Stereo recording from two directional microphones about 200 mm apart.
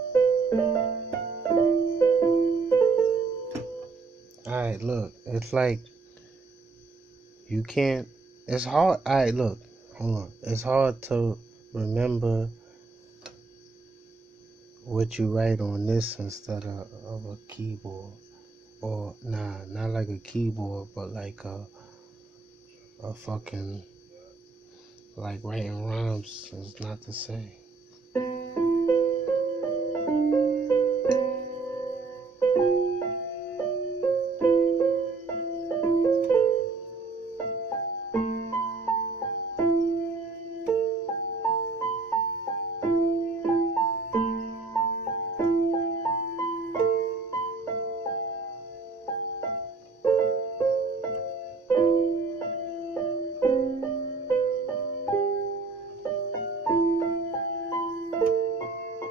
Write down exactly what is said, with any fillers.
Alright, look, it's like you can't, it's hard. Alright, look, hold on. It's hard to remember what you write on this instead of, of a keyboard. Or, nah, not like a keyboard, but like a, a fucking, like writing rhymes is not the same.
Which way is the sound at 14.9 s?
5° right (ahead or behind).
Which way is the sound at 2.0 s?
15° left (ahead or behind).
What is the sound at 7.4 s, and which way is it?
Speech, centre (ahead or behind).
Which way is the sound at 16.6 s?
15° right (ahead or behind).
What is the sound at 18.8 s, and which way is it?
Speech, centre (ahead or behind).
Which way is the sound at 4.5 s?
10° right (ahead or behind).